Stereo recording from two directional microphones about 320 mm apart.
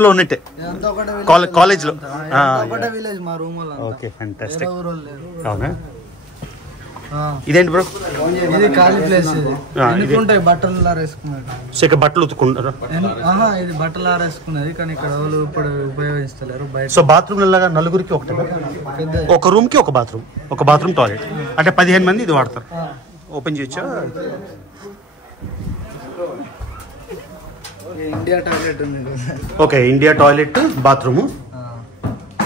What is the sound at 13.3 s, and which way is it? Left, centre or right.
Speech, right.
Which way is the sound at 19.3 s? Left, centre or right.
Centre.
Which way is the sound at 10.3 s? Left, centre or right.
Right.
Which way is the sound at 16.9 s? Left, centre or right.
Centre.